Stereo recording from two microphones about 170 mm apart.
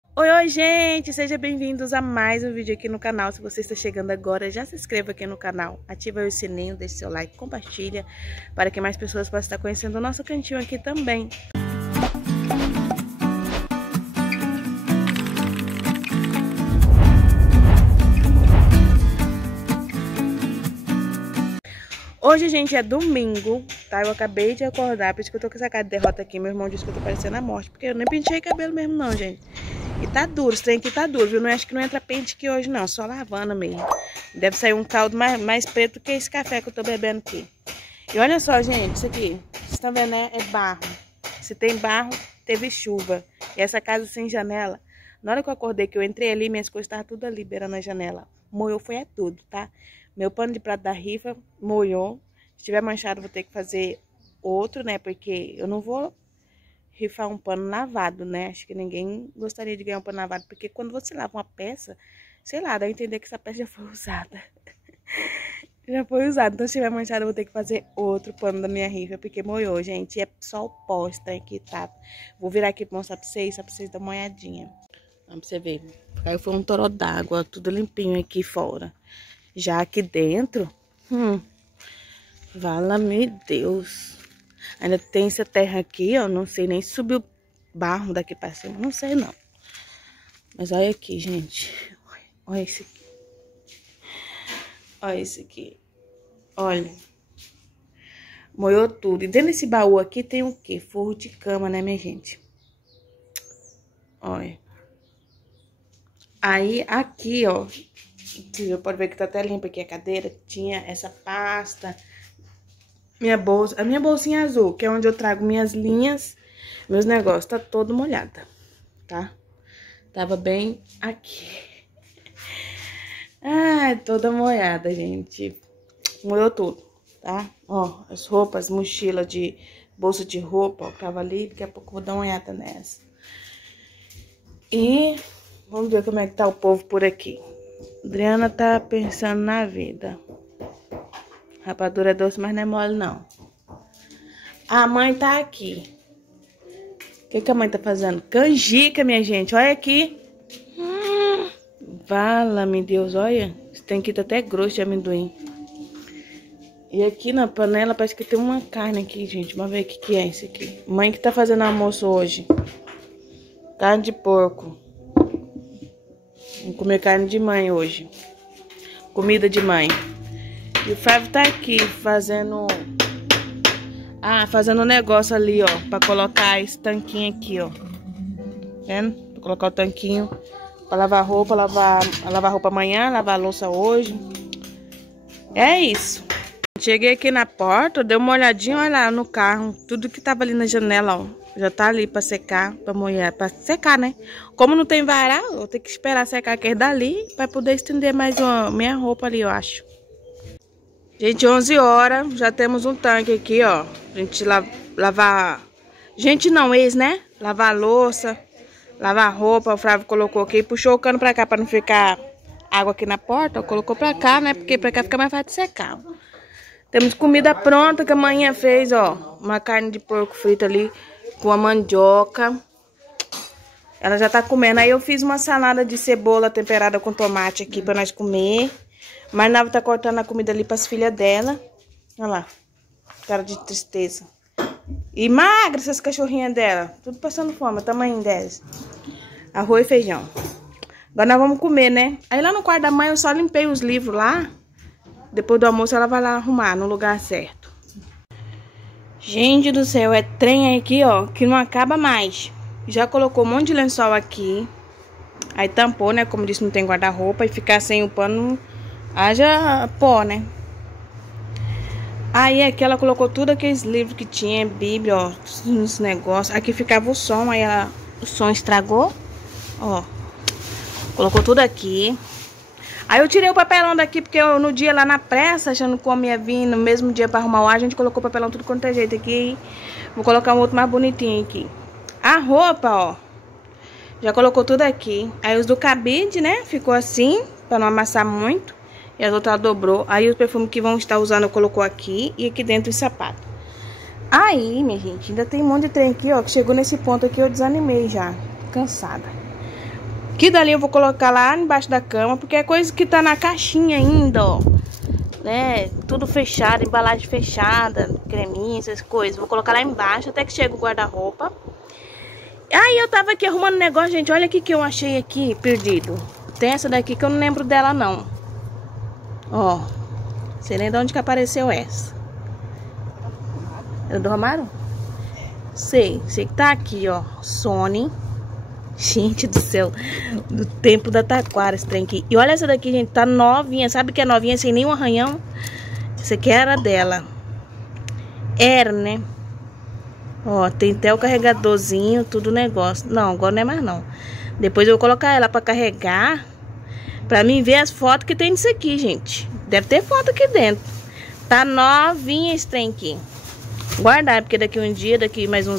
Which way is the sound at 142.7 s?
30° right (ahead or behind).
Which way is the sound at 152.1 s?
5° right (ahead or behind).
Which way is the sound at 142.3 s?
10° right (ahead or behind).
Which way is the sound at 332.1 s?
5° right (ahead or behind).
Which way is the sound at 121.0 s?
5° right (ahead or behind).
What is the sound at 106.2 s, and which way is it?
Speech, 5° right (ahead or behind).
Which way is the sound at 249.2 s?
5° right (ahead or behind).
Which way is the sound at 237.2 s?
5° right (ahead or behind).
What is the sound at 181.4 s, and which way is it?
Speech, 35° right (ahead or behind).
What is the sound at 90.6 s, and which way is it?
Speech, 30° right (ahead or behind).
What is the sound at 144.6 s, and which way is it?
A woman's voice, 30° right (ahead or behind).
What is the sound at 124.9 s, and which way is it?
Speech, 30° right (ahead or behind).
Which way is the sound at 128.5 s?
10° right (ahead or behind).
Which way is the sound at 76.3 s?
50° right (ahead or behind).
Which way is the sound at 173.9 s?
45° right (ahead or behind).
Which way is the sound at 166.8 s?
25° right (ahead or behind).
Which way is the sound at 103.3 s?
5° right (ahead or behind).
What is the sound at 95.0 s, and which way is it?
Speech, centre (ahead or behind).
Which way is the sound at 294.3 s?
10° right (ahead or behind).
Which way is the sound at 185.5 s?
5° right (ahead or behind).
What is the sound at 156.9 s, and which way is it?
A woman's voice, 35° right (ahead or behind).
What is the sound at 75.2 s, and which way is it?
Speech, 35° right (ahead or behind).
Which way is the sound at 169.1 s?
15° right (ahead or behind).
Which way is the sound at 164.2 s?
5° right (ahead or behind).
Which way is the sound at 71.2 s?
15° right (ahead or behind).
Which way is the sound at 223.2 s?
5° left (ahead or behind).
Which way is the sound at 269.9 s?
Centre (ahead or behind).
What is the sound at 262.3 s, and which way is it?
A woman's voice, 15° right (ahead or behind).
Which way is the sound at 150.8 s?
15° right (ahead or behind).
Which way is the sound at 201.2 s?
Centre (ahead or behind).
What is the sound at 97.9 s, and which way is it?
Speech, 5° right (ahead or behind).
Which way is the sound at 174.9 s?
30° right (ahead or behind).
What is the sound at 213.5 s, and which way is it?
A woman's voice, 5° right (ahead or behind).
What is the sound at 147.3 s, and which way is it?
A woman's voice, 25° right (ahead or behind).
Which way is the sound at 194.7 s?
10° left (ahead or behind).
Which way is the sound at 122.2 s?
5° right (ahead or behind).